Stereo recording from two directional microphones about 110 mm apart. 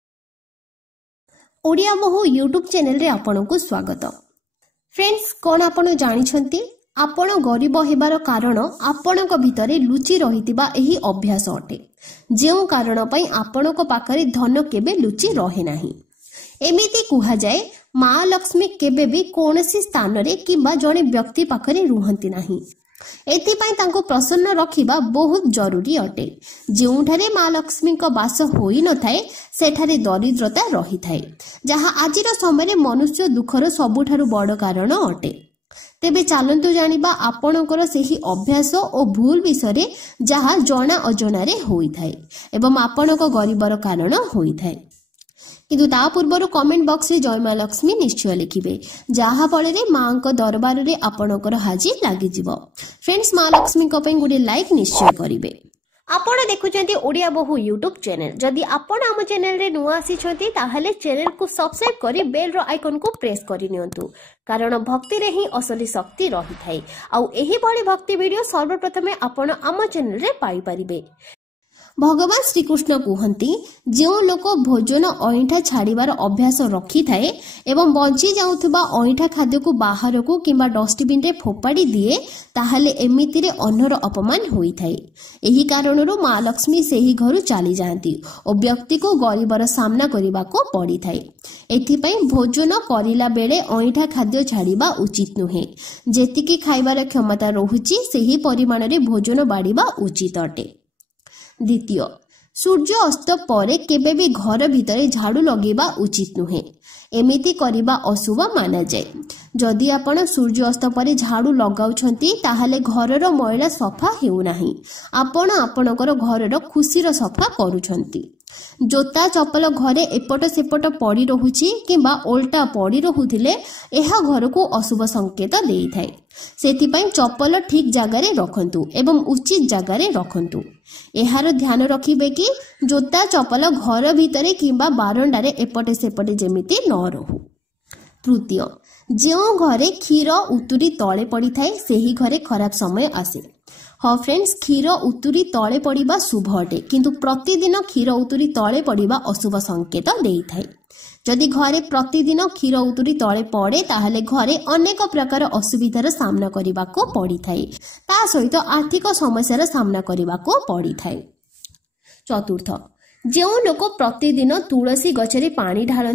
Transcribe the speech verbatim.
ओडिया मोहो YouTube channel रे आपनको स्वागत। Friends, कौन आपण जानिछंती आपण गरीब हेबार कारण आपणक भितरे लुचि रहितिबा एही अभ्यास अटे, जेउ कारण पई आपणक पाखरे धन केबे लुचि रहे नाही। एमिति कुहा जाए माँ लक्ष्मी केबे भी कोनसी स्थान रे किबा जणे व्यक्ति पाखरे रुहंती नाही। एथिपाई तांको प्रसन्न रखिबा बहुत जरूरी अटे। जेउठारे माँ लक्ष्मी को बास होई न थाए सेठारे दरिद्रता रही थाए, जहा आजिर समय मनुष्य दुखर सबुठारु बड़ कारण अटे। तेबे चलंतु जानिबा आपणकर सेही अभ्यास और भूल विषय जहा जना अजना रे होई थाए एवं आपणक गरीबर कारण होई थाए। किंतु ता पूर्वर कमेंट बॉक्स रे जय माँ लक्ष्मी निश्चय लिखिबे, जहा फल माँ को दरबार रे आपणकर हाजिर लागि जिवो। फ्रेंड्स, माँ लक्ष्मी को पई गुडी लाइक निश्चय करिवे। आपण देखुचंती ओडिया बहु यूट्यूब चैनल। जदि आपण आम चैनल रे नुआ आसीछंती ताहले चैनल को सब्सक्राइब करी बेल रो आइकन को प्रेस करि नियंतु, कारण भक्ति रे ही असली शक्ति रही थाए। आउ एही बडी भक्ति वीडियो सर्वप्रथमे आपण आम चैनल रे पाई परिबे। भगवान श्री कृष्ण कहती, जो लोक भोजन अईठा छाड़ीबार अभ्यास रखी थाए एवं बंची जाउथबा अईठा खाद्य को बाहर को किंबा डस्टबिन रे फोपाड़ी दिए ताहले एमिति रे अन्नर अपमान होई थाए। एही कारणरो माँ लक्ष्मी सेही घरु चली जाती और व्यक्ति को गरीबर सामना करने को पड़ी थाए। एथिपाई भोजन करिला बेले अईठा खाद्य छाड़ीबा उचित नुहे। जेतिकी खाइबार क्षमता रहुची सेही परिमाण रे भोजन बाड़ीबा उचित अटे। द्वितीय, सूर्य अस्त परे केबे भी घर भितरे झाड़ू लगेबा उचित नुहे। एमिति करिबा अशुभ माना जाए। जदि आपण सूर्य अस्त परे झाड़ू लगाउछंती ताहले घरर मैला सफा हेउ नाही, आपण आपणकर घरर खुशीर सफा करूछंती। जोता चपल घरे एपट सेपट पड़ी रहुची किंबा ओल्टा पड़ी रहुथिले एहा घर को अशुभ संकेत देई थाए। सेथिपाई चपल ठीक जगार रखंतु एवं उचित जगार रखंतु। एहार ध्यान रखिबे कि जोता चपल घर भितरे किंबा बारंडारे एपटे सेपटे जेमिति न रहु। तृतीय, जो घरे क्षीर उतुरी तले पड़ी थाए सेही घरे खराब समय आसे। हाँ फ्रेंड्स, क्षीर उतुरी तले पड़िबा शुभ अटे, किंतु प्रतिदिन क्षीर उतुरी तले पड़िबा अशुभ संकेत देई थाए। जदि घरे प्रतिदिन क्षीर उतुरी तले पड़े ताहले घरे अनेक प्रकार असुविधार सामना करने को पड़ी थाए, ता सहित आर्थिक समस्यार सामना करने को पड़ी थाए। चतुर्थ, जो लोक प्रतिदिन तुलसी गछरे पानी ढाल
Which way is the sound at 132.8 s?
25° left (ahead or behind).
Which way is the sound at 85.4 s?
35° left (ahead or behind).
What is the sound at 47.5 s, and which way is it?
A woman's voice, 35° left (ahead or behind).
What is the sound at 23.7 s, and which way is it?
A woman's voice, 25° left (ahead or behind).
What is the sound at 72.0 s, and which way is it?
A woman's voice, 30° left (ahead or behind).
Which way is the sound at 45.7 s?
35° left (ahead or behind).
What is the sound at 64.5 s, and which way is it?
Speech, 15° left (ahead or behind).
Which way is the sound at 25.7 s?
35° left (ahead or behind).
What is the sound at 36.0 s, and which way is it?
A woman's voice, 25° left (ahead or behind).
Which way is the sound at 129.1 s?
25° left (ahead or behind).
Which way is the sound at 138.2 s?
20° left (ahead or behind).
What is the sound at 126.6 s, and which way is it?
A woman's voice, 35° left (ahead or behind).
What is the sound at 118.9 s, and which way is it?
A woman's voice, 30° left (ahead or behind).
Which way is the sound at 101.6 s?
30° left (ahead or behind).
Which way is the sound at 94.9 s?
40° left (ahead or behind).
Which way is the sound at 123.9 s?
30° left (ahead or behind).